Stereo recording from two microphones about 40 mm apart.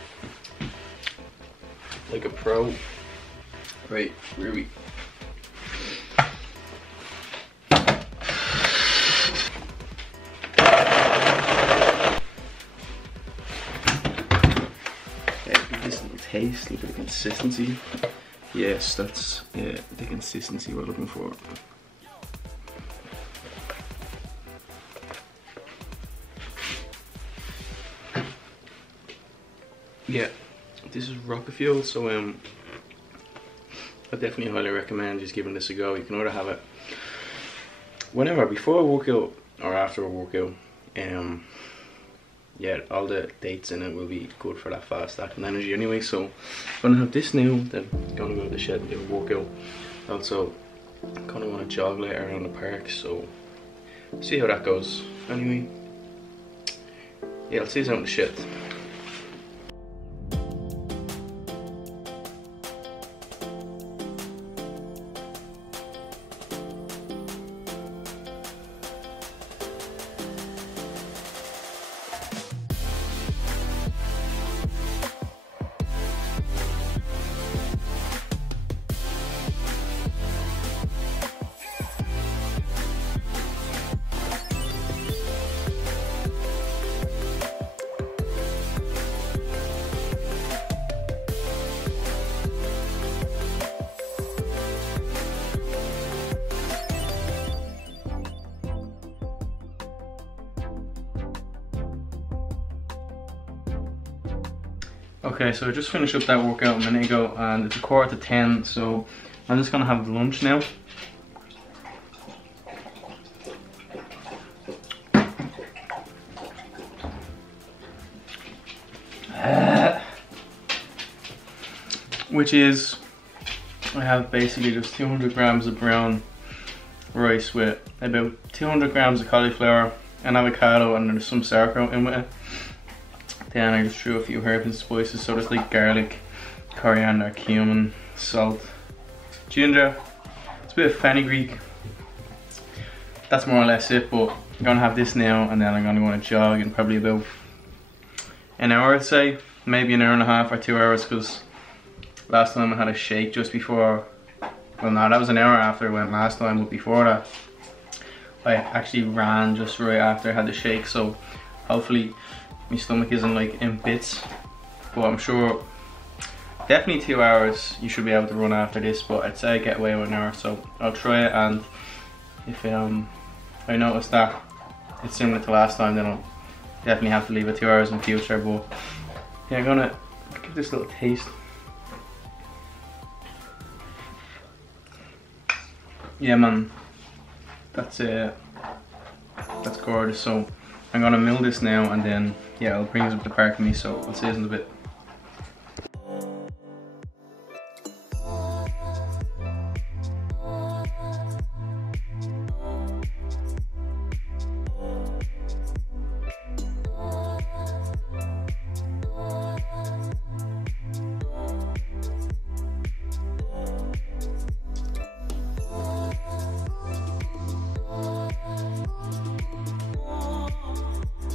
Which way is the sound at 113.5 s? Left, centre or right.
Centre.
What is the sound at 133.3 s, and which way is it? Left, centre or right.
Speech, centre.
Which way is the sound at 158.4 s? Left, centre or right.
Centre.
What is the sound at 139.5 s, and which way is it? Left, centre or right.
Speech, left.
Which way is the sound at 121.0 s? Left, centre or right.
Centre.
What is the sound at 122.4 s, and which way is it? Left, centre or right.
Speech, left.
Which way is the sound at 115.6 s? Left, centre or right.
Centre.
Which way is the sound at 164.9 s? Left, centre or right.
Centre.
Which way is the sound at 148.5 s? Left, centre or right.
Centre.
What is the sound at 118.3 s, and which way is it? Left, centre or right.
Dog, centre.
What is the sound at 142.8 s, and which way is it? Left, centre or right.
Speech, left.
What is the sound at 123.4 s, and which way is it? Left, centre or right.
Speech, centre.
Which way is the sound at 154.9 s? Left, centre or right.
Centre.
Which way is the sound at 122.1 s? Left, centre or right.
Centre.